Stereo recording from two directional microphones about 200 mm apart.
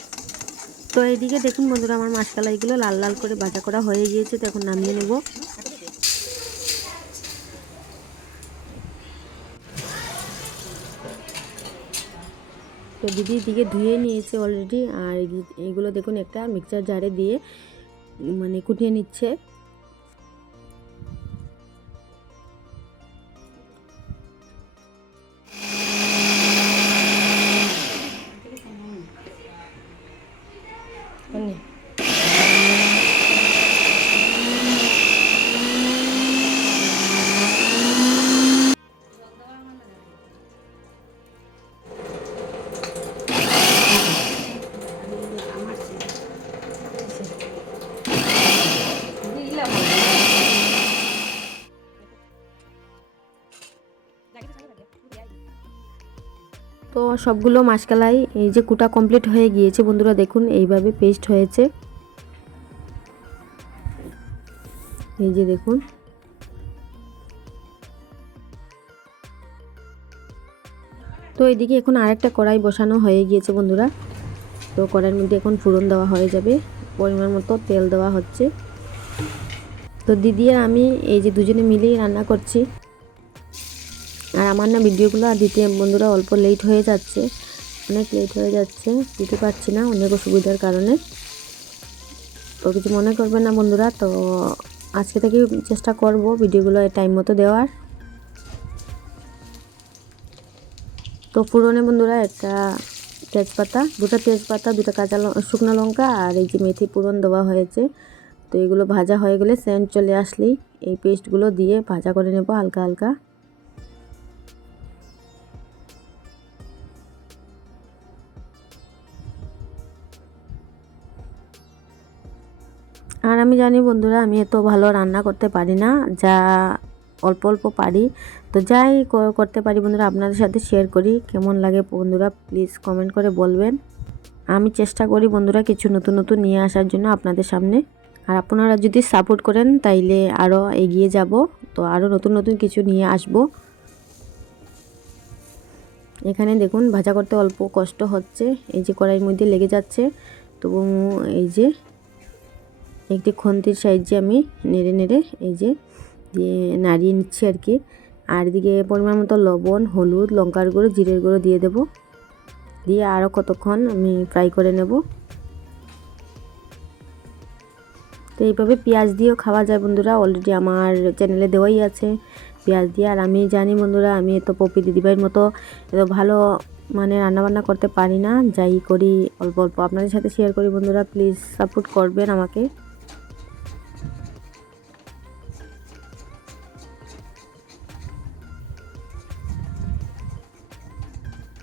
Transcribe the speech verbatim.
তো এইদিকে দেখুন বন্ধুরা আমার মাছকালাইগুলো লাল লাল করে ভাজা করা হয়ে গিয়েছে, তো এখন নামিয়ে নেব। তো দিদি দিকে ধুয়ে নিয়েছে অলরেডি, আর এগুলো দেখুন একটা মিক্সচার জারে দিয়ে মানে কুটিয়ে নিচ্ছে। তো সবগুলো মাছকালাই এই যে কুটা কমপ্লিট হয়ে গিয়েছে বন্ধুরা, দেখুন এইভাবে পেস্ট হয়েছে। এই যে দেখুন তো এইদিকে এখন আরেকটা কড়াই বসানো হয়ে গিয়েছে বন্ধুরা। তো কড়াইয়ের মধ্যে এখন ফোড়ন দেওয়া হয়ে যাবে, পরিমাণ মতো তেল দেওয়া হচ্ছে। তো দিদি আর আমি এই যে দুজনে মিলেই রান্না করছি, আর আমার না ভিডিওগুলো দিতে বন্ধুরা অল্প লেট হয়ে যাচ্ছে, অনেক লেট হয়ে যাচ্ছে, দিতে পারছি না অনেক অসুবিধার কারণে। তো কিছু মনে করবেন না বন্ধুরা, তো আজকে থেকে চেষ্টা করব ভিডিওগুলো টাইম মতো দেওয়ার। তো ফোড়নে বন্ধুরা একটা তেজপাতা, দুটো তেজপাতা, দুটো কাঁচা শুকনো লঙ্কা আর এই যে মেথি ফোড়ন দেওয়া হয়েছে। তো এগুলো ভাজা হয়ে গেলে সেন্ট চলে আসলেই এই পেস্টগুলো দিয়ে ভাজা করে নেব হালকা হালকা। আর আমি জানি বন্ধুরা আমি এত ভালো রান্না করতে পারি না, যা অল্প অল্প পারি, তো যাই করতে পারি বন্ধুরা আপনাদের সাথে শেয়ার করি। কেমন লাগে বন্ধুরা প্লিজ কমেন্ট করে বলবেন। আমি চেষ্টা করি বন্ধুরা কিছু নতুন নতুন নিয়ে আসার জন্য আপনাদের সামনে, আর আপনারা যদি সাপোর্ট করেন তাইলে আরও এগিয়ে যাব, তো আরও নতুন নতুন কিছু নিয়ে আসব। এখানে দেখুন ভাজা করতে অল্প কষ্ট হচ্ছে, এই যে কড়াইয়ের মধ্যে লেগে যাচ্ছে, তো এই যে একটি খুন্তির সাহায্যে আমি নেড়ে নেড়ে এই যে দিয়ে নাড়িয়ে নিচ্ছি আর কি। আর এদিকে পরিমাণ মতো লবণ, হলুদ, লঙ্কার গুঁড়ো, জিরের গুঁড়ো দিয়ে দেব, দিয়ে আরও কতক্ষণ আমি ফ্রাই করে নেব। তো এইভাবে পেঁয়াজ দিয়েও খাওয়া যায় বন্ধুরা, অলরেডি আমার চ্যানেলে দেওয়াই আছে পেঁয়াজ দিয়ে। আর আমি জানি বন্ধুরা আমি এত পপি দিদিভাইয়ের মতো এত ভালো মানে রান্নাবান্না করতে পারি না, যাই করি অল্প অল্প আপনাদের সাথে শেয়ার করি বন্ধুরা, প্লিজ সাপোর্ট করবেন আমাকে।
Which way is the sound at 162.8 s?
25° right (ahead or behind).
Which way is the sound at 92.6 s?
25° right (ahead or behind).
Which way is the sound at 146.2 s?
25° right (ahead or behind).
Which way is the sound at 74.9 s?
30° right (ahead or behind).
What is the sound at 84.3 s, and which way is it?
Speech, 30° right (ahead or behind).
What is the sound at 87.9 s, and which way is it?
Speech, 10° right (ahead or behind).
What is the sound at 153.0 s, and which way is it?
Speech, 25° right (ahead or behind).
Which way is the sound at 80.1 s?
35° right (ahead or behind).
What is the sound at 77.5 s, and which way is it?
Speech, 30° right (ahead or behind).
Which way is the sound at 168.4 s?
25° right (ahead or behind).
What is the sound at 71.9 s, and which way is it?
A woman's voice, 35° right (ahead or behind).